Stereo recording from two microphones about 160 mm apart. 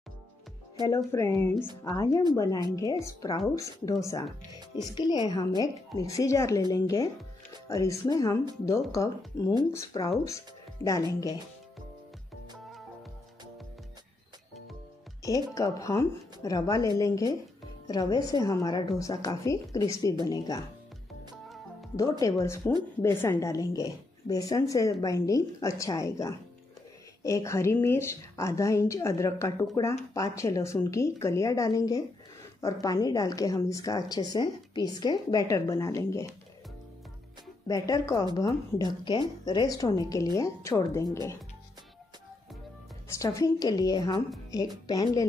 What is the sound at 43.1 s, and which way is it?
A woman's voice, 20° left (ahead or behind).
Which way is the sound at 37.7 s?
20° left (ahead or behind).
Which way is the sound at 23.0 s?
15° left (ahead or behind).